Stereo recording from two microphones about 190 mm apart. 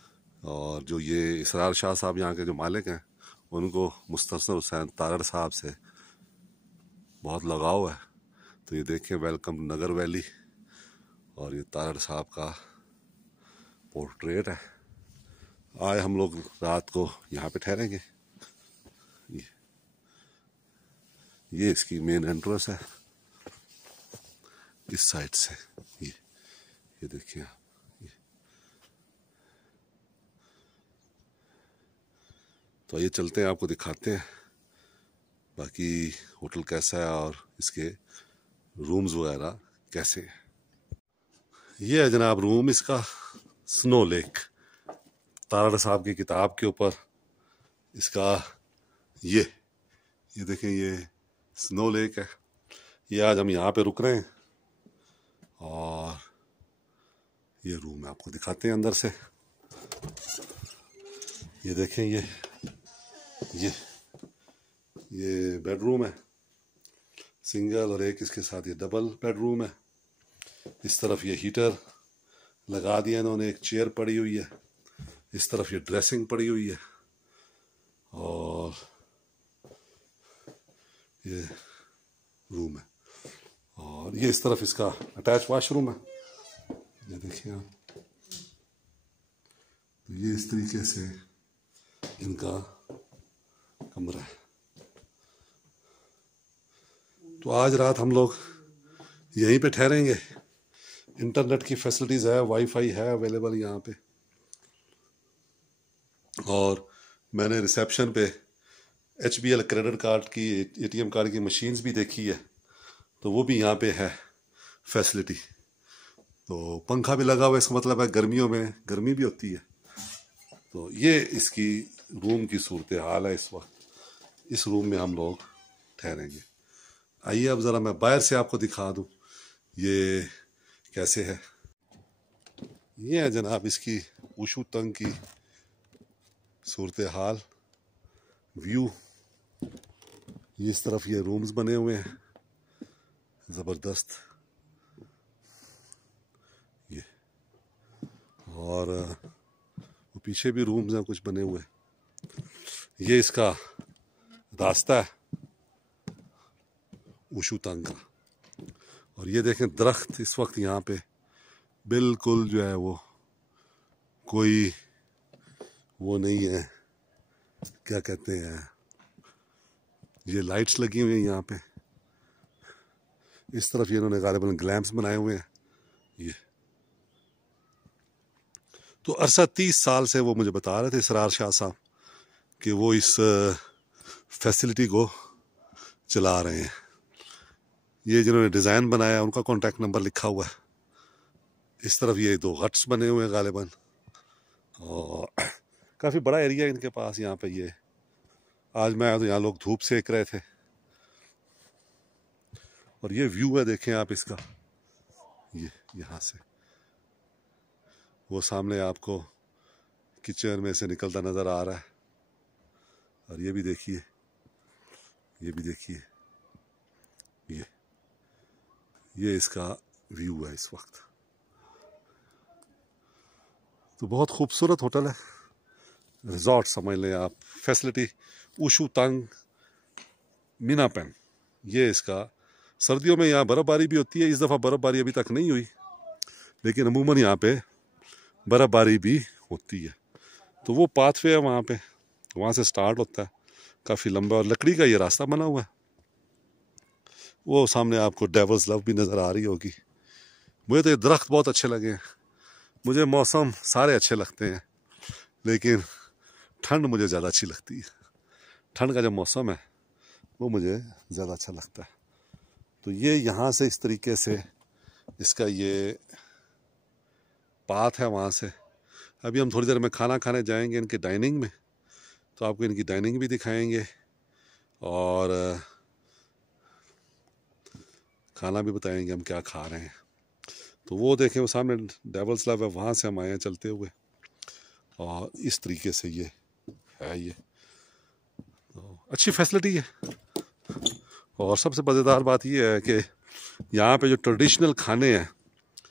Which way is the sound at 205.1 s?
10° right (ahead or behind).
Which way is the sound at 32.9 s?
5° right (ahead or behind).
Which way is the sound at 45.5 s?
15° right (ahead or behind).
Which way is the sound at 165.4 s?
20° right (ahead or behind).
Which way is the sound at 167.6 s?
15° right (ahead or behind).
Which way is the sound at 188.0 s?
5° right (ahead or behind).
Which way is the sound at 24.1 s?
5° right (ahead or behind).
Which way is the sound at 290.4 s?
5° right (ahead or behind).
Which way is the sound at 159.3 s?
10° right (ahead or behind).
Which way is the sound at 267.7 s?
5° right (ahead or behind).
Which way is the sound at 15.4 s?
5° right (ahead or behind).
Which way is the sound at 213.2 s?
10° right (ahead or behind).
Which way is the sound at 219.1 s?
10° right (ahead or behind).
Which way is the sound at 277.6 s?
Centre (ahead or behind).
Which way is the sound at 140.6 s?
25° right (ahead or behind).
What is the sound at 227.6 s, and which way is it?
Speech, 5° right (ahead or behind).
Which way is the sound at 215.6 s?
15° right (ahead or behind).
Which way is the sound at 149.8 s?
5° right (ahead or behind).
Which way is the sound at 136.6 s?
5° right (ahead or behind).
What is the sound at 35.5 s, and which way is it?
A man's voice, 5° right (ahead or behind).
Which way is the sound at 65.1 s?
5° right (ahead or behind).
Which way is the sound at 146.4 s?
10° right (ahead or behind).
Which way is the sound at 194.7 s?
10° right (ahead or behind).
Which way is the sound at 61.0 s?
10° right (ahead or behind).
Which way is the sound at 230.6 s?
10° right (ahead or behind).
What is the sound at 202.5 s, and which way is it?
Speech, 10° right (ahead or behind).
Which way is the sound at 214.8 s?
10° right (ahead or behind).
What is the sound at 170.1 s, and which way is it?
Speech, 10° right (ahead or behind).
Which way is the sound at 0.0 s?
5° right (ahead or behind).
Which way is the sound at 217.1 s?
10° right (ahead or behind).